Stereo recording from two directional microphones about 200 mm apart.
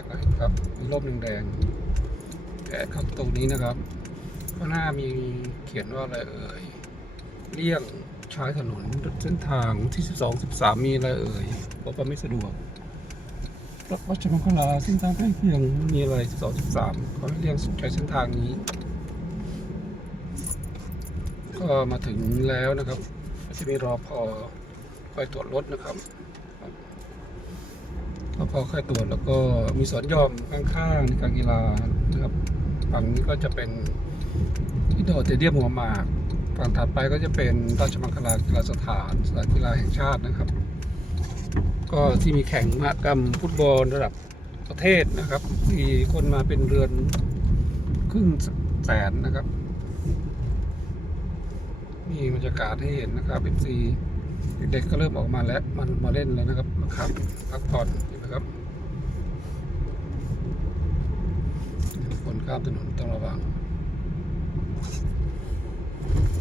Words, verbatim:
ครับมีร่มแดงๆแอดเข้าตรงนี้นะครับข้างหน้ามีเขียนว่าอะไรเอ่ยเลี่ยงใช้ถนนเส้นทางที่สิบสอง สิบสามมีอะไรเอ่ยเพราะว่าไม่สะดวกรถวัชมังคลาเส้นทางใกล้เคียงมีอะไรสิบสอง สิบสามเขาให้เลี่ยงใช้เส้นทางนี้ก็มาถึงแล้วนะครับจะมีรอพอคอยตรวจรถนะครับรอพอคอยตรวจแล้วก็มีสวนหย่อมข้างๆในการกีฬานะครับฝั่งนี้ก็จะเป็นที่โดดเตเดียมหัวหมากฝั่งถัดไปก็จะเป็นราชมังคลากีฬาสถานสถานกีฬาแห่งชาตินะครับก็ที่มีแข่งมหกรรมฟุตบอลระดับประเทศนะครับมีคนมาเป็นเรือนครึ่งแสนนะครับมีบรรยากาศให้เห็นนะครับเอฟซีเด็กๆก็เริ่มออกมาแล้วมันมาเล่นแล้วนะครับมาขับพักผ่อนนะครับคนข้ามถนนต้องระวัง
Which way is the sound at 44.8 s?
5° right (ahead or behind).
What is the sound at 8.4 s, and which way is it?
Speech, 5° left (ahead or behind).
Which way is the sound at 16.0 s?
5° right (ahead or behind).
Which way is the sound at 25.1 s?
Centre (ahead or behind).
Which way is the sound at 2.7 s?
5° left (ahead or behind).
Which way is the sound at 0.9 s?
20° left (ahead or behind).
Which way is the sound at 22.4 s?
5° left (ahead or behind).